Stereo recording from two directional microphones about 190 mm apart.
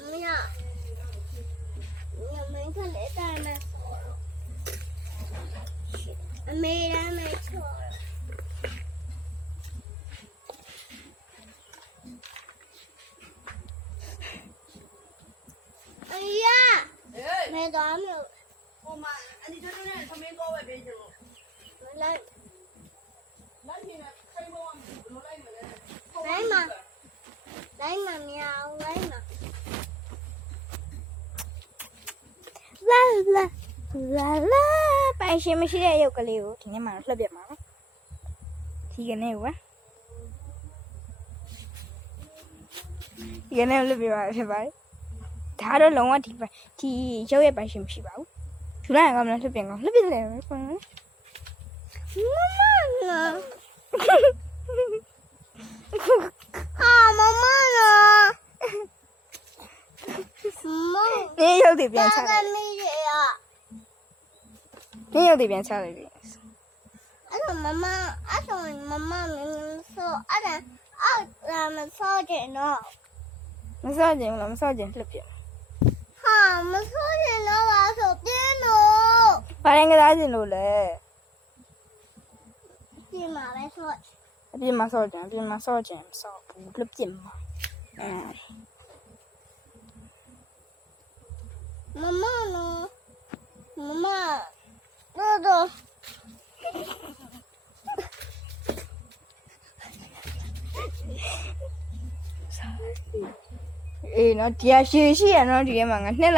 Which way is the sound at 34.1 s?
15° left (ahead or behind).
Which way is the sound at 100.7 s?
10° left (ahead or behind).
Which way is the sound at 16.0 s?
40° right (ahead or behind).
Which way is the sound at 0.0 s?
60° right (ahead or behind).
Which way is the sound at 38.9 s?
5° right (ahead or behind).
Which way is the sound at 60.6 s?
25° left (ahead or behind).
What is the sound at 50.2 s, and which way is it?
Speech, 15° right (ahead or behind).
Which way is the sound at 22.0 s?
40° right (ahead or behind).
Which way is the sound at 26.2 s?
15° right (ahead or behind).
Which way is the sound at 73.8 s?
5° left (ahead or behind).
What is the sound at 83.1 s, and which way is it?
Speech, 15° left (ahead or behind).